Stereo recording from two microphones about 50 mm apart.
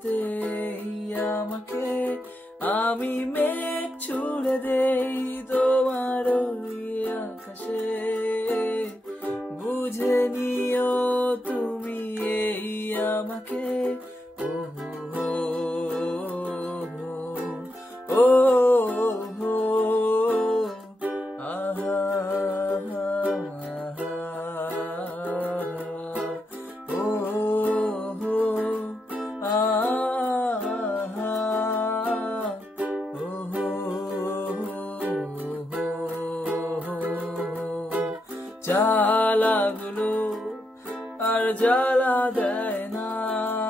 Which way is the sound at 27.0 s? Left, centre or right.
Left.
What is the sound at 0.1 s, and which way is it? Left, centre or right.
Music, left.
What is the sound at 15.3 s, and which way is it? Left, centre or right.
Music, left.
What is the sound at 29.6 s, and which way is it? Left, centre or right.
Music, left.